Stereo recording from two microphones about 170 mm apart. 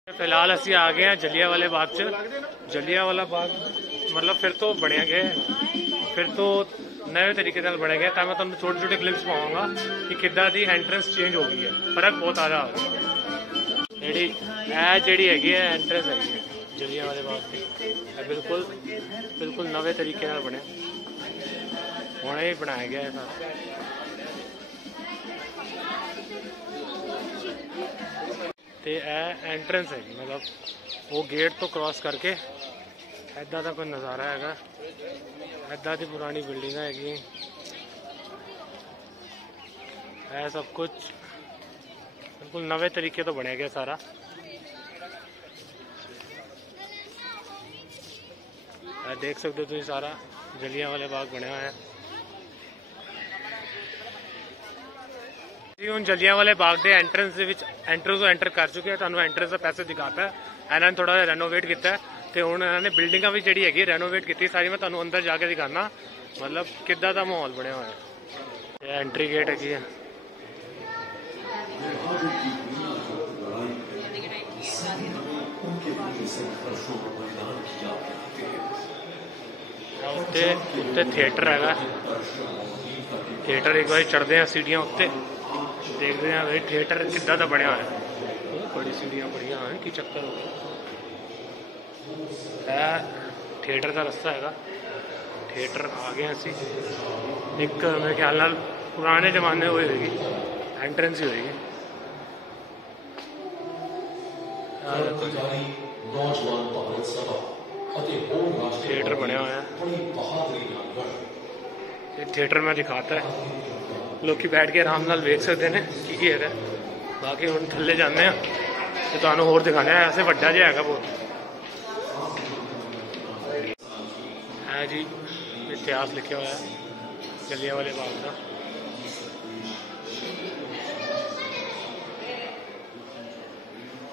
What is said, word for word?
फिलहाल असी आ गए हैं जलियांवाले बाग च। जलियांवाला बाग मतलब फिर तो बनिया गया, फिर तो नए तरीके बने गया। तो मैं तुहानू छोटे छोटे क्लिप्स पाऊंगा कि किद्दां दी एंट्रेंस चेंज हो गई है, फर्क बहुत आ रहा है। जी जी हैगी है एंट्रेंस हैगी है जलियांवाले बाग की, बिल्कुल बिल्कुल नवे तरीके बने, हुणे ही बनाया गया है सारा। तो यह एंट्रेंस है, मतलब वो गेट तो क्रॉस करके इदा का कोई नज़ारा है। इदा की पुरानी बिल्डिंग हैगी है, सब कुछ बिल्कुल नवे तरीके तो बनया गया सारा। देख सकते हो तुम सारा जलियांवाले बाग बनया है। हम जलियांवाले बाग के एंट्रेंस एंट्रेंस एंटर कर चुके हैं, तुहानू एंट्रेंस का पैसे दिखाता है। इन्होंने थोड़ा रेनोवेट किया तो हुण इन्होंने बिल्डिंग भी जी है रेनोवेट की सारी। मैं तुहानू अंदर जाके दिखाना मतलब किद्दां दा माहौल बनया हुआ है। एंट्री गेट है, उत्ते थिएटर है। थिएटर एक बार चढ़ते हैं सीढ़ियां उत्ते, देखते हैं भाई थिएटर किद्दां दा बनया है। बड़ी सीढ़ियां बढ़िया हैं कि चक्कर हो गया। थिएटर का रास्ता है, थिएटर आ गए असी। एक मेरे ख्याल नाल पुराने जमाने हुई होगी एंट्रेंस ही होगी। थिएटर बनया हुआ है, थिएटर में दिखाता है, लोग बैठ के आराम नाल वेख सकते हैं की है। बाकी हम थले जाने तो तुहानू होर दिखाने ऐसे वड्डा जिहा है बहुत है जी। इतिहास लिखा हुआ है जलियांवाले बाग का।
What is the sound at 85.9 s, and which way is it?
Speech, 20° right (ahead or behind).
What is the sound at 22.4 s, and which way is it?
A man's voice, 5° right (ahead or behind).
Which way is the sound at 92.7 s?
20° right (ahead or behind).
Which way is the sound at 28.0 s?
20° left (ahead or behind).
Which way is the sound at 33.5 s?
15° right (ahead or behind).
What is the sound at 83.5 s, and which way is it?
A man's voice, 5° right (ahead or behind).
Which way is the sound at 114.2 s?
20° right (ahead or behind).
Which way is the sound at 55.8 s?
10° right (ahead or behind).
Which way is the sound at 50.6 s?
Centre (ahead or behind).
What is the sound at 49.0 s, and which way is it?
Speech, centre (ahead or behind).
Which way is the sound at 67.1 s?
5° right (ahead or behind).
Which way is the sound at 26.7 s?
Centre (ahead or behind).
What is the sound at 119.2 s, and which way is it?
A man's voice, centre (ahead or behind).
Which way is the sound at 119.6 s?
10° right (ahead or behind).